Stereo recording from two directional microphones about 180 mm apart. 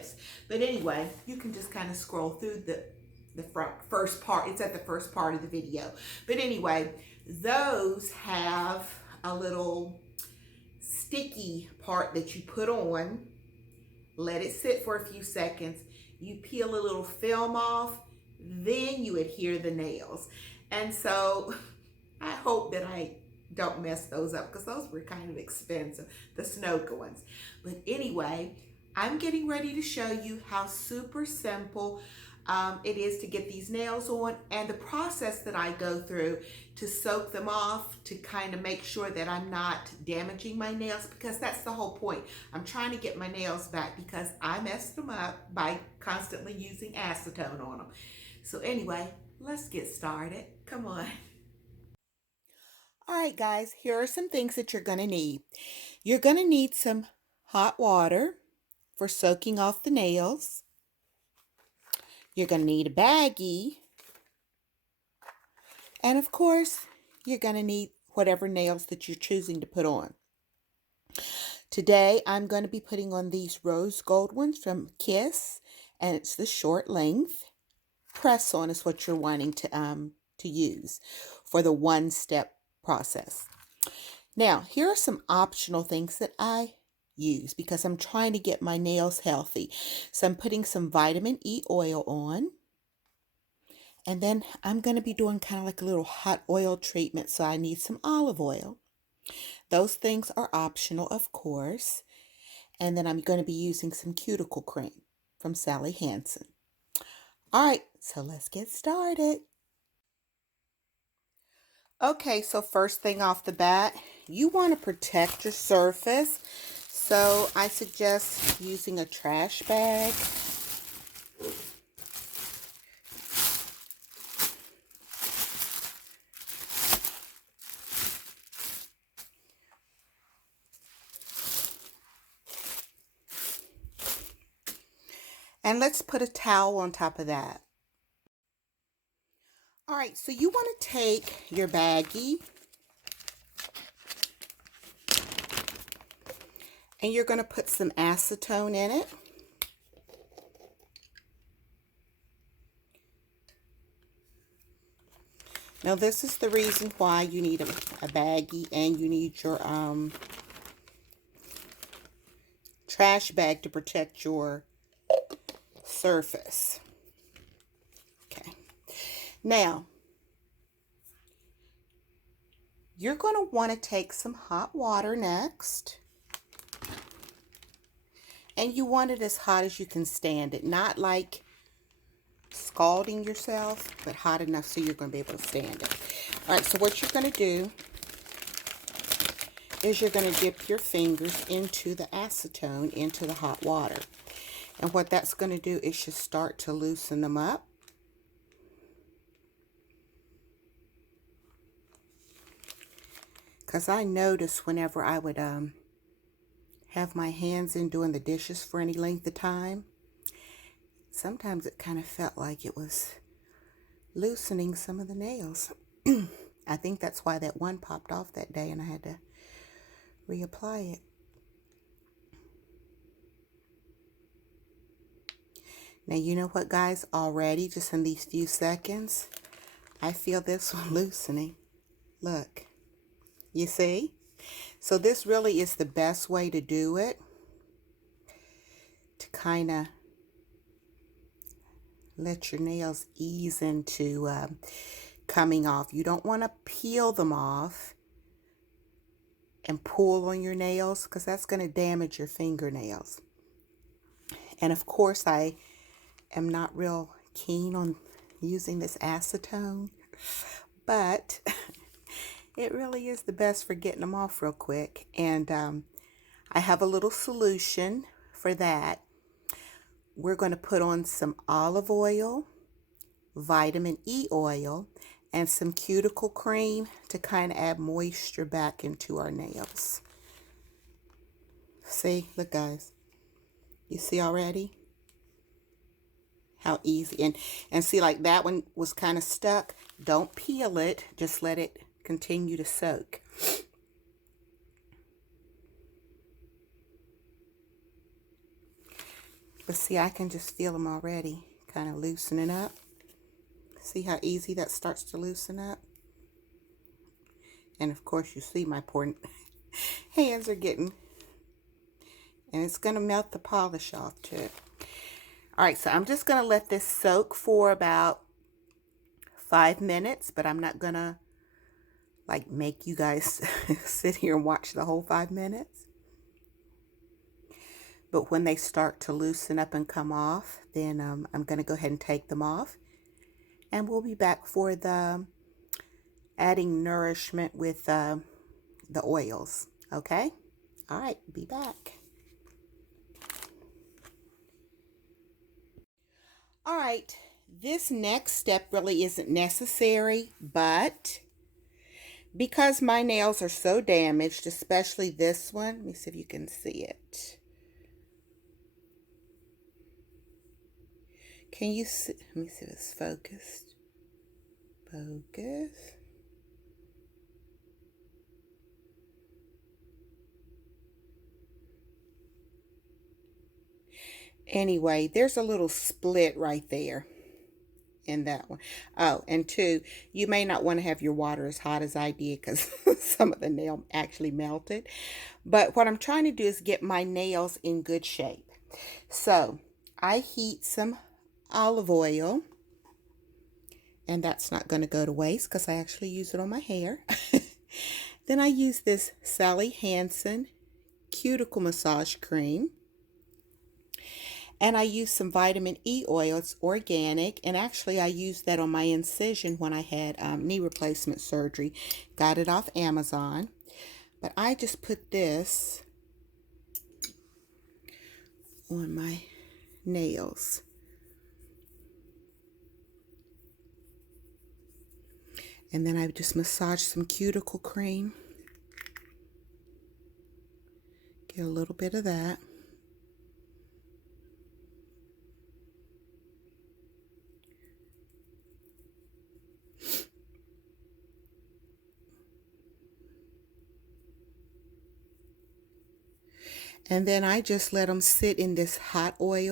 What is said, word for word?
But anyway, you can just kind of scroll through the, the front, first part. It's at the first part of the video. But anyway, those have a little sticky part that you put on, let it sit for a few seconds, you peel a little film off, then you adhere the nails. And so I hope that I don't mess those up because those were kind of expensive, the Sunoco ones. But anyway, I'm getting ready to show you how super simple um, it is to get these nails on, and the process that I go through to soak them off to kind of make sure that I'm not damaging my nails, because that's the whole point. I'm trying to get my nails back because I messed them up by constantly using acetone on them. So anyway, let's get started. Come on. All right, guys, here are some things that you're going to need. You're going to need some hot water for soaking off the nails. You're going to need a baggie. And of course, you're going to need whatever nails that you're choosing to put on. Today, I'm going to be putting on these rose gold ones from Kiss, and it's the short length. Press on is what you're wanting to, um, to use for the one-step process. Now, here are some optional things that I use because I'm trying to get my nails healthy. So I'm putting some vitamin E oil on, and then I'm going to be doing kind of like a little hot oil treatment, so I need some olive oil. Those things are optional, of course. And then I'm going to be using some cuticle cream from Sally Hansen. All right, so let's get started. Okay, so first thing off the bat, you want to protect your surface. So I suggest using a trash bag. And let's put a towel on top of that. All right, so you want to take your baggie and you're going to put some acetone in it. Now, this is the reason why you need a, a baggie and you need your um, trash bag to protect your surface. Okay. Now, you're going to want to take some hot water next. And you want it as hot as you can stand it. Not like scalding yourself, but hot enough so you're going to be able to stand it. All right, so what you're going to do is you're going to dip your fingers into the acetone, into the hot water. And what that's going to do is just start to loosen them up. Because I noticed whenever I would um, have my hands in doing the dishes for any length of time, sometimes it kind of felt like it was loosening some of the nails. I think that's why that one popped off that day and I had to reapply it. Now, you know what, guys? Already, just in these few seconds, I feel this one loosening. Look. You see? So this really is the best way to do it. to kind of let your nails ease into uh, coming off. You don't want to peel them off and pull on your nails, because that's going to damage your fingernails. And of course, I am not real keen on using this acetone, but it really is the best for getting them off real quick. And um, I have a little solution for that. We're going to put on some olive oil, vitamin E oil, and some cuticle cream to kind of add moisture back into our nails. See, look guys, you see already how easy, and and see, like that one was kind of stuck. Don't peel it, just let it continue to soak. But see, I can just feel them already kind of loosening up. See how easy that starts to loosen up? And of course, you see my poor hands are getting, and it's going to melt the polish off too. All right, so I'm just going to let this soak for about five minutes, but I'm not going to like make you guys sit here and watch the whole five minutes. But when they start to loosen up and come off, then um, I'm going to go ahead and take them off. And we'll be back for the adding nourishment with uh, the oils. Okay? All right, be back. All right, this next step really isn't necessary, but because my nails are so damaged, especially this one, let me see if you can see it. Can you see? Let me see if it's focused. Focus. Anyway, there's a little split right there in that one. Oh, and two, you may not want to have your water as hot as I did, because some of the nail actually melted. But what I'm trying to do is get my nails in good shape. So I heat some olive oil, and that's not going to go to waste because I actually use it on my hair. Then I use this Sally Hansen cuticle massage cream, and I use some vitamin E oil. It's organic, and actually I used that on my incision when I had um, knee replacement surgery. Got it off Amazon. But I just put this on my nails. And then I just massage some cuticle cream. Get a little bit of that. And then I just let them sit in this hot oil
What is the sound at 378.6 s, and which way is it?
Speech, 5° left (ahead or behind).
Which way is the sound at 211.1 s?
35° right (ahead or behind).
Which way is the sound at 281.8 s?
40° right (ahead or behind).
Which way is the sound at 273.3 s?
35° right (ahead or behind).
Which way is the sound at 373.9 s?
5° left (ahead or behind).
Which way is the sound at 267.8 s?
35° right (ahead or behind).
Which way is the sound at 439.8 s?
35° right (ahead or behind).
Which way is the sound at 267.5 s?
15° right (ahead or behind).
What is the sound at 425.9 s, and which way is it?
Speech, 35° right (ahead or behind).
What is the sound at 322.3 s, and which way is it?
Speech, 35° right (ahead or behind).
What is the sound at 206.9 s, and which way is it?
Speech, 35° right (ahead or behind).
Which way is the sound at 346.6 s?
15° right (ahead or behind).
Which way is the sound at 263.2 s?
40° right (ahead or behind).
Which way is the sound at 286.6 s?
35° right (ahead or behind).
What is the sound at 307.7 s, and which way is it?
Speech, 35° right (ahead or behind).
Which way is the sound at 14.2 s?
5° left (ahead or behind).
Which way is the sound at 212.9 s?
40° right (ahead or behind).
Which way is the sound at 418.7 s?
25° right (ahead or behind).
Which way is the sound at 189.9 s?
35° right (ahead or behind).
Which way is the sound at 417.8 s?
35° right (ahead or behind).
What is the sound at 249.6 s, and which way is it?
Speech, 35° right (ahead or behind).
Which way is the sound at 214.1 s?
40° right (ahead or behind).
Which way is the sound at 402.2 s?
30° right (ahead or behind).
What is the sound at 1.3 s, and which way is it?
A woman's voice, 15° left (ahead or behind).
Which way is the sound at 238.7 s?
40° right (ahead or behind).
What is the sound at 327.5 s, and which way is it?
Speech, 40° right (ahead or behind).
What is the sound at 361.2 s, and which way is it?
Speech, 5° left (ahead or behind).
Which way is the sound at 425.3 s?
35° right (ahead or behind).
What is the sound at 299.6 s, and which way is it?
Speech, 40° right (ahead or behind).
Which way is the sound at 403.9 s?
35° right (ahead or behind).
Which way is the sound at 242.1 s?
40° right (ahead or behind).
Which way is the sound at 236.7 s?
40° right (ahead or behind).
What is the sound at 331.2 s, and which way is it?
A woman's voice, 40° right (ahead or behind).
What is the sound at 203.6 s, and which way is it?
Speech, 40° right (ahead or behind).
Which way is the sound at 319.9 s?
35° right (ahead or behind).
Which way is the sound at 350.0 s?
20° right (ahead or behind).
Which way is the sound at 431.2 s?
40° right (ahead or behind).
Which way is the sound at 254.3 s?
40° right (ahead or behind).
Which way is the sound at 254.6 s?
40° right (ahead or behind).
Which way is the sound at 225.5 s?
40° right (ahead or behind).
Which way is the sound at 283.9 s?
35° right (ahead or behind).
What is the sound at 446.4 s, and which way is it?
Speech, 30° right (ahead or behind).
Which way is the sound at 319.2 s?
35° right (ahead or behind).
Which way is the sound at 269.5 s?
35° right (ahead or behind).